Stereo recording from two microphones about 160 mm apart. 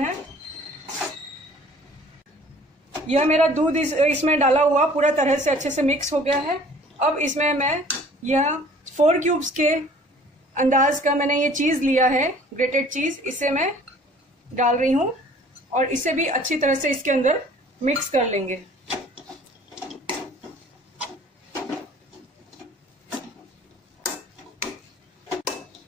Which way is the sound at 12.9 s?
50° right (ahead or behind).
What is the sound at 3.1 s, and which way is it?
A man's voice, 45° right (ahead or behind).